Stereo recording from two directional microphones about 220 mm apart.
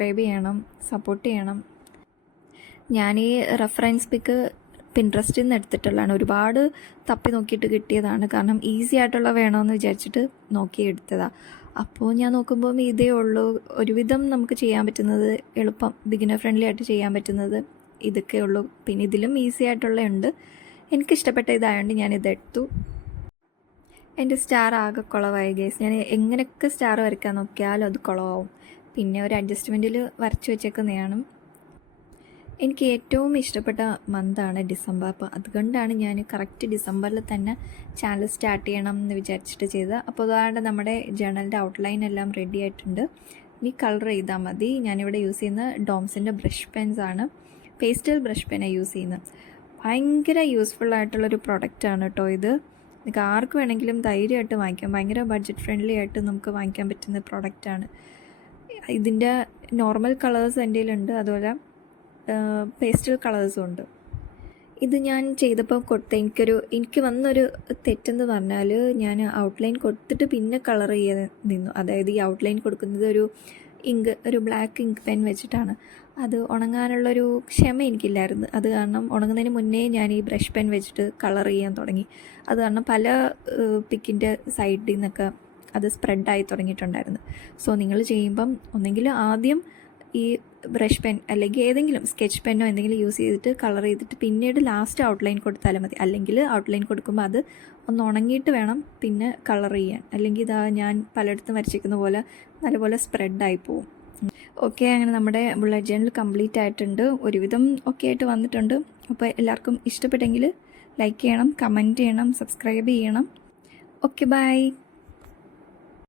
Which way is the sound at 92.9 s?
45° left (ahead or behind).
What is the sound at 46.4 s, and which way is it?
A woman's voice, 40° left (ahead or behind).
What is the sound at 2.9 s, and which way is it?
A woman's voice, 45° left (ahead or behind).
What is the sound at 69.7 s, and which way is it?
A woman's voice, 40° left (ahead or behind).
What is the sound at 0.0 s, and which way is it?
A woman's voice, 45° left (ahead or behind).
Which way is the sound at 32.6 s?
45° left (ahead or behind).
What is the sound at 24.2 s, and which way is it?
A woman's voice, 45° left (ahead or behind).